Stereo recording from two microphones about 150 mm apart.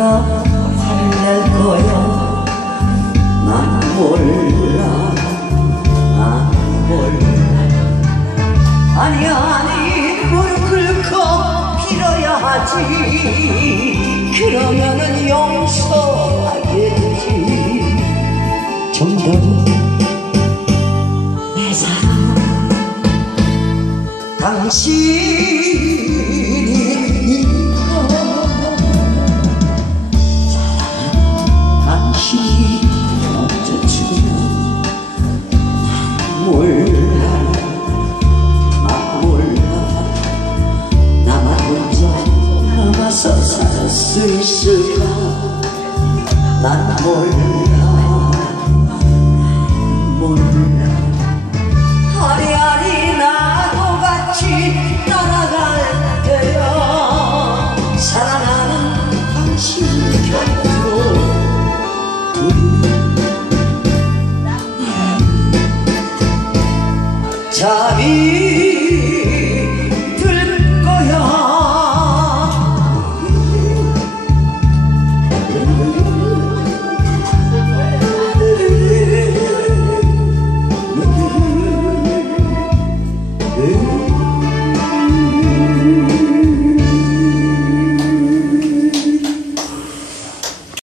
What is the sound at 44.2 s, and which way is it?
Music, 40° left (ahead or behind).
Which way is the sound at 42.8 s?
45° left (ahead or behind).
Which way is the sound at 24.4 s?
20° left (ahead or behind).